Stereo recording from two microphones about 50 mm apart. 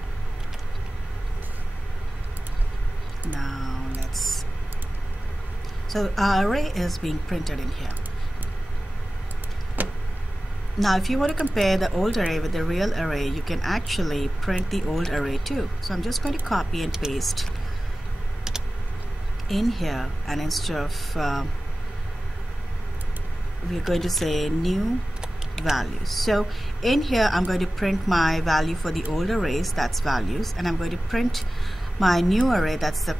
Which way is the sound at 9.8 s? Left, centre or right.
Right.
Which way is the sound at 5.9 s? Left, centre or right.
Centre.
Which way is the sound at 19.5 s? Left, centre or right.
Centre.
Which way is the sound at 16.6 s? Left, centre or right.
Centre.